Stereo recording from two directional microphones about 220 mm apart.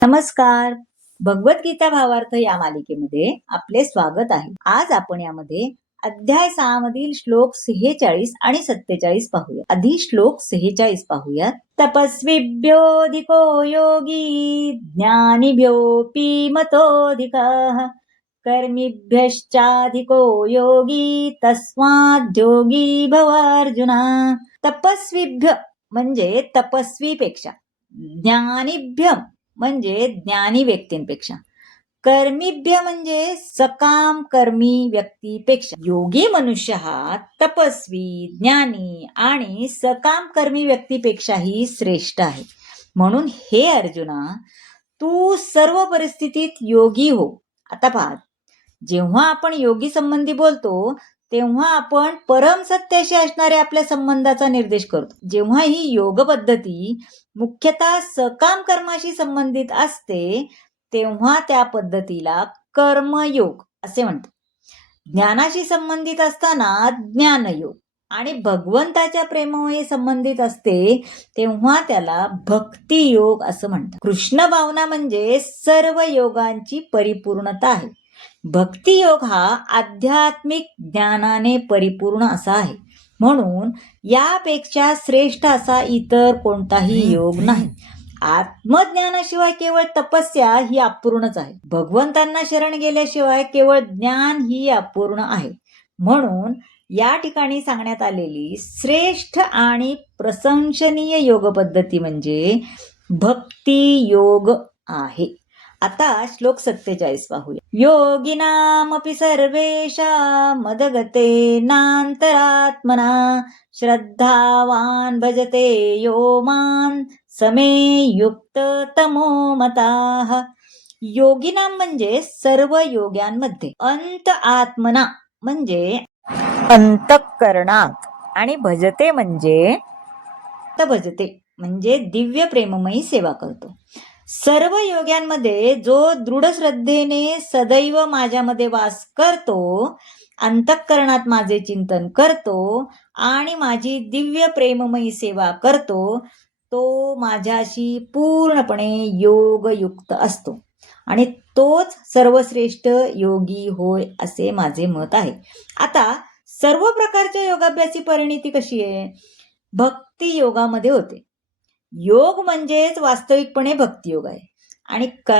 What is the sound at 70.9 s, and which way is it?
Speech, 25° right (ahead or behind).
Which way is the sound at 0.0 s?
15° right (ahead or behind).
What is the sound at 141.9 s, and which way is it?
Speech, 25° right (ahead or behind).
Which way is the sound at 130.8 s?
25° right (ahead or behind).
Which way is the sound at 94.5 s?
25° right (ahead or behind).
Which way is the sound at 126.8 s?
10° right (ahead or behind).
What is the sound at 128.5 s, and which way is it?
A woman's voice, 20° right (ahead or behind).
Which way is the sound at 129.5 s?
10° right (ahead or behind).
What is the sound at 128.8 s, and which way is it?
A woman's voice, 5° right (ahead or behind).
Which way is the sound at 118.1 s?
20° right (ahead or behind).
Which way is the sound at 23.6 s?
20° right (ahead or behind).